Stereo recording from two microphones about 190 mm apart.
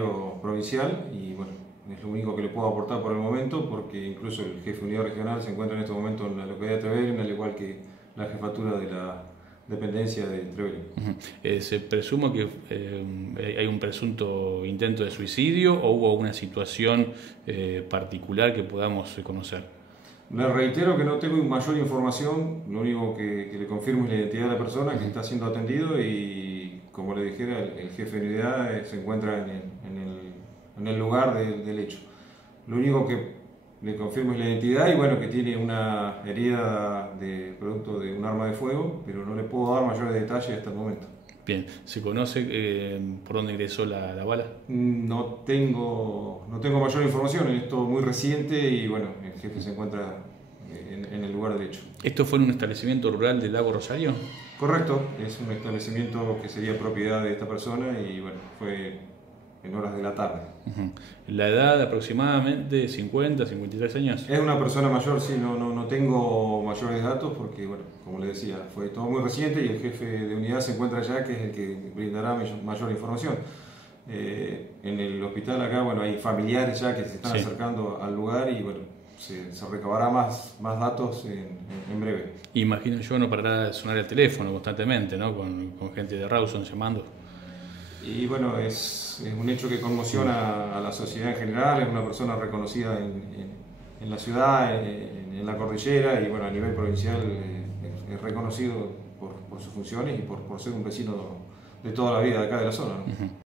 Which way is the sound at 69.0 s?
5° right (ahead or behind).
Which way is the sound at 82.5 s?
65° right (ahead or behind).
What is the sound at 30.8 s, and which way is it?
A man's voice, 5° right (ahead or behind).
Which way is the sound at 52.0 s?
65° right (ahead or behind).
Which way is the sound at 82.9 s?
65° right (ahead or behind).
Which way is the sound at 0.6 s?
5° right (ahead or behind).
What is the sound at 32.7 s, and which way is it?
A man's voice, 5° right (ahead or behind).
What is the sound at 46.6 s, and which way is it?
Speech, 5° right (ahead or behind).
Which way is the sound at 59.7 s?
5° right (ahead or behind).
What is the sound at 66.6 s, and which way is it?
A man's voice, 5° right (ahead or behind).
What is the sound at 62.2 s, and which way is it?
Speech, 65° right (ahead or behind).